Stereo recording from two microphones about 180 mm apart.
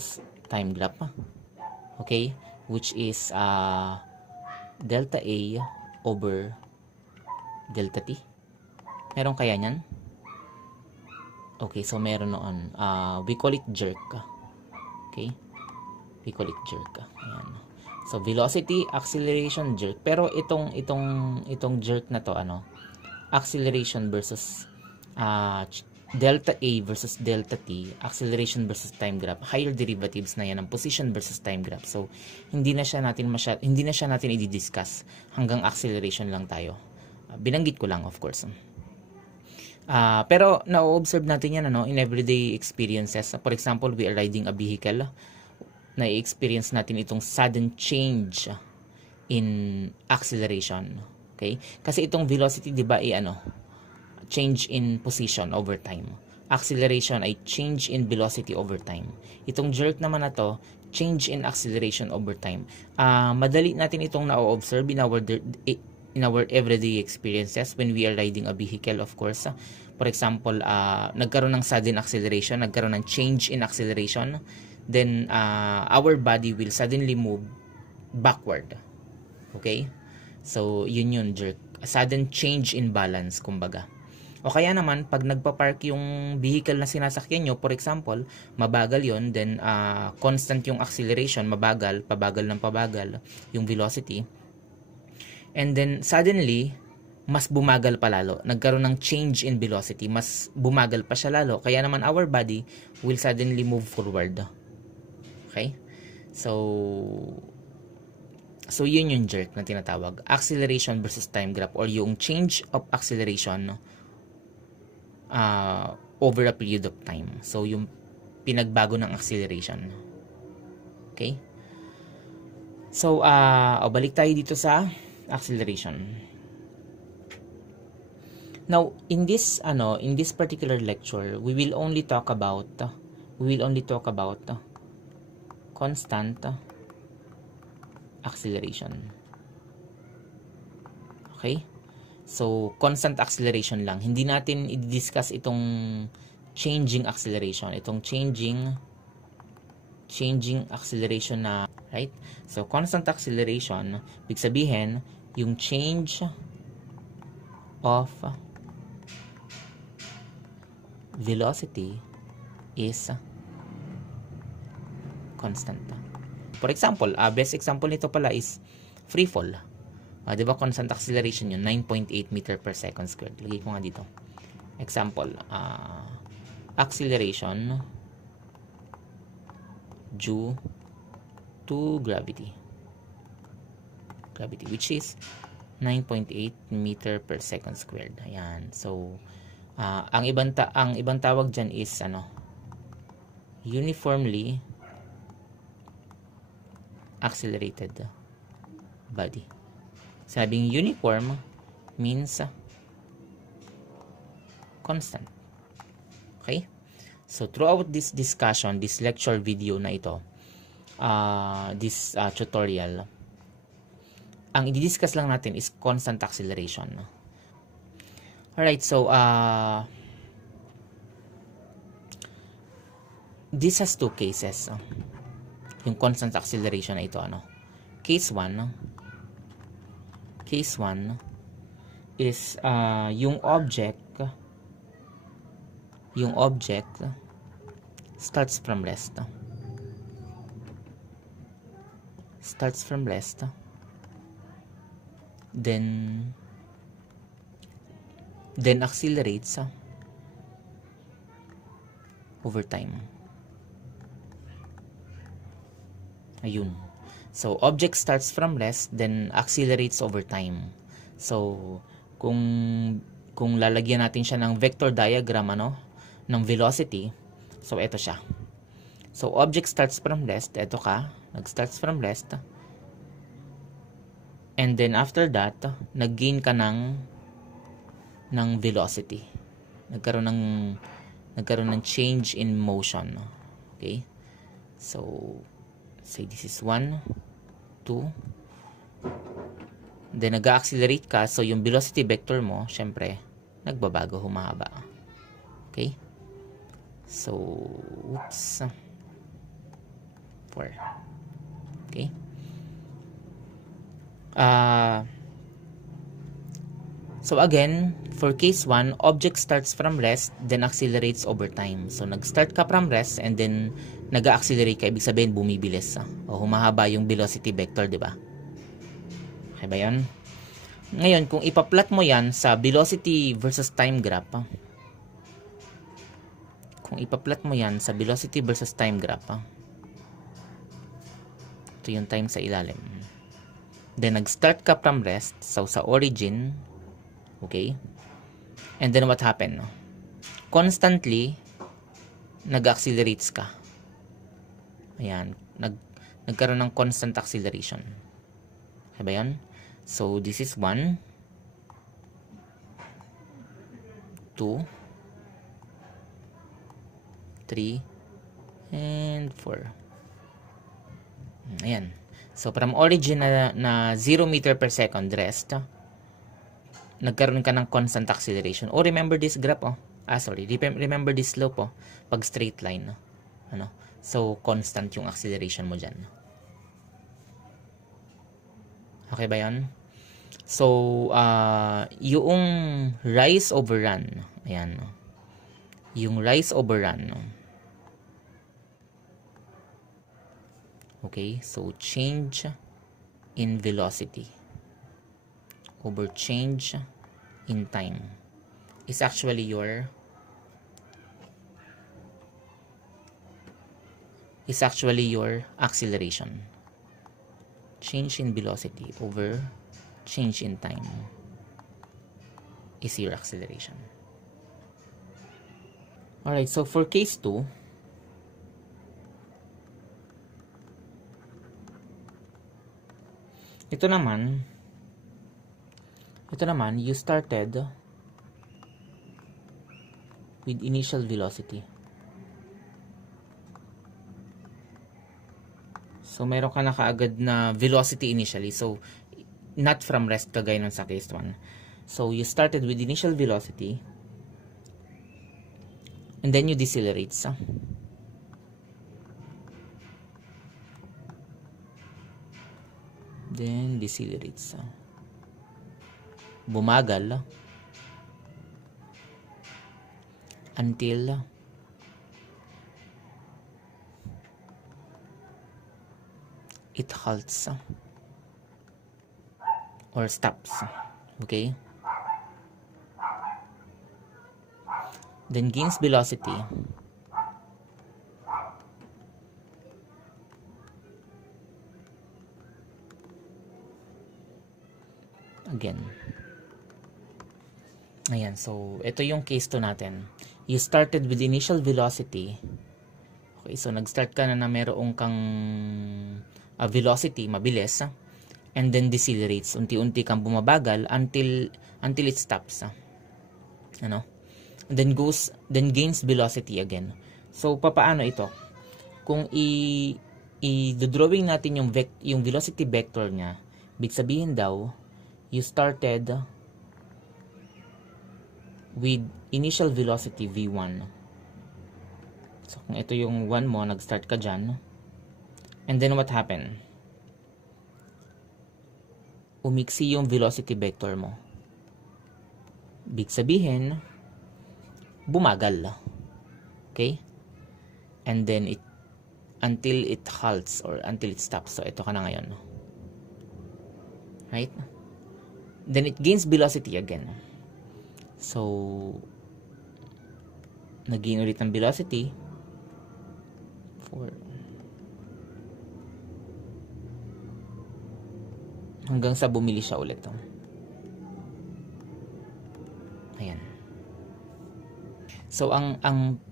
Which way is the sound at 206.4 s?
45° right (ahead or behind).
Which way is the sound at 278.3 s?
35° right (ahead or behind).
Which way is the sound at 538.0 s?
35° right (ahead or behind).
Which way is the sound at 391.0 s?
45° right (ahead or behind).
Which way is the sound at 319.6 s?
45° right (ahead or behind).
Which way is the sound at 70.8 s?
45° right (ahead or behind).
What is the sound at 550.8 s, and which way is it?
A man's voice, 40° right (ahead or behind).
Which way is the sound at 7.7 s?
35° right (ahead or behind).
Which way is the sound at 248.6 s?
40° right (ahead or behind).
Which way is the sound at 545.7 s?
40° right (ahead or behind).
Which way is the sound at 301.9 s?
45° right (ahead or behind).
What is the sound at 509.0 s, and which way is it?
Speech, 25° right (ahead or behind).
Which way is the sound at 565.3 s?
35° right (ahead or behind).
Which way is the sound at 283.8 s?
45° right (ahead or behind).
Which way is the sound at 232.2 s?
35° right (ahead or behind).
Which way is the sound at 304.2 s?
45° right (ahead or behind).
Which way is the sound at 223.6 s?
35° right (ahead or behind).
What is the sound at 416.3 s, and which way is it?
Speech, 30° right (ahead or behind).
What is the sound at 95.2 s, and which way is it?
Speech, 45° right (ahead or behind).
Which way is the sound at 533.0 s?
35° right (ahead or behind).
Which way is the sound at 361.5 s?
50° right (ahead or behind).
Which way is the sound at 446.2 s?
35° right (ahead or behind).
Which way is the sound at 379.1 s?
45° right (ahead or behind).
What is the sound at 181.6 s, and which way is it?
Speech, 40° right (ahead or behind).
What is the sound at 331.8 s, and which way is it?
Speech, 45° right (ahead or behind).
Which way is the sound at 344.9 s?
45° right (ahead or behind).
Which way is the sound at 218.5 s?
40° right (ahead or behind).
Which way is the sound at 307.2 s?
40° right (ahead or behind).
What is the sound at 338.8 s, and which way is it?
Speech, 45° right (ahead or behind).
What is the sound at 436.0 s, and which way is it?
Speech, 30° right (ahead or behind).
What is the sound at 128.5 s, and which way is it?
Speech, 35° right (ahead or behind).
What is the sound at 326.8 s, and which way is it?
Speech, 45° right (ahead or behind).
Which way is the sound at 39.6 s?
40° right (ahead or behind).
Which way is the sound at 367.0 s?
45° right (ahead or behind).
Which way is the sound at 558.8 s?
30° right (ahead or behind).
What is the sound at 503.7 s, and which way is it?
Speech, 45° right (ahead or behind).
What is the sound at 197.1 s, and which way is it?
Speech, 40° right (ahead or behind).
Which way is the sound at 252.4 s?
40° right (ahead or behind).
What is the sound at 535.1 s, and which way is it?
A woman's voice, 35° right (ahead or behind).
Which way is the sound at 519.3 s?
30° right (ahead or behind).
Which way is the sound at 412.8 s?
45° right (ahead or behind).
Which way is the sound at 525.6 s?
35° right (ahead or behind).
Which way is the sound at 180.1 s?
40° right (ahead or behind).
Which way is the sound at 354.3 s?
45° right (ahead or behind).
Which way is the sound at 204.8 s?
40° right (ahead or behind).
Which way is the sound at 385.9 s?
45° right (ahead or behind).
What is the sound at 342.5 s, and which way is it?
Speech, 45° right (ahead or behind).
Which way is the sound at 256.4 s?
40° right (ahead or behind).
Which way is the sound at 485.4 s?
35° right (ahead or behind).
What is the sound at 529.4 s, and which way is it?
Speech, 35° right (ahead or behind).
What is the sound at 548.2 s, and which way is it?
A man's voice, 35° right (ahead or behind).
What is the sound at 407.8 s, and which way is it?
Speech, 45° right (ahead or behind).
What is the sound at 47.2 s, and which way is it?
Speech, 40° right (ahead or behind).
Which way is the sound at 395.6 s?
45° right (ahead or behind).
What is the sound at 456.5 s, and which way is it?
Speech, 40° right (ahead or behind).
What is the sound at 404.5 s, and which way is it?
Speech, 45° right (ahead or behind).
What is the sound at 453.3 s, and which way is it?
Speech, 30° right (ahead or behind).